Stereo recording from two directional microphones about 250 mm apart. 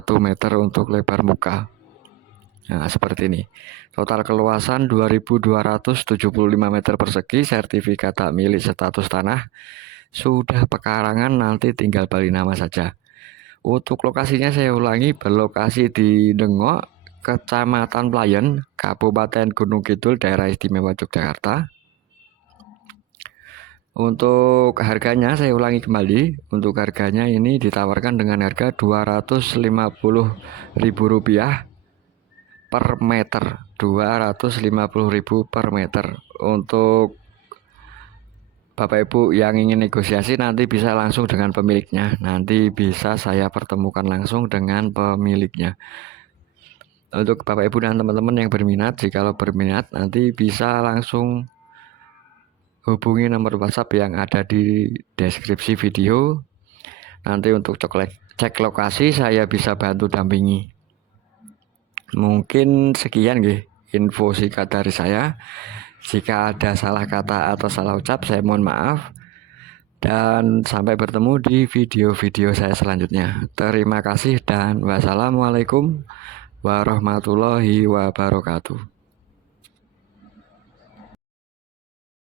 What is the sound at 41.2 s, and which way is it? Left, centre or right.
Speech, right.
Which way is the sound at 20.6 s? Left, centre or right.
Right.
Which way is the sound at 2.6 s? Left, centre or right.
Right.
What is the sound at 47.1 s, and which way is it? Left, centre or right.
Speech, right.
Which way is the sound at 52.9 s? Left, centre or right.
Right.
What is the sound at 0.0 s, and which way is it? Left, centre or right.
Speech, right.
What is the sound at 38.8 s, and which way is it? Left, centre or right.
Speech, right.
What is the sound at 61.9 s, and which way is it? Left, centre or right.
Speech, right.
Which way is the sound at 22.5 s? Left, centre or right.
Right.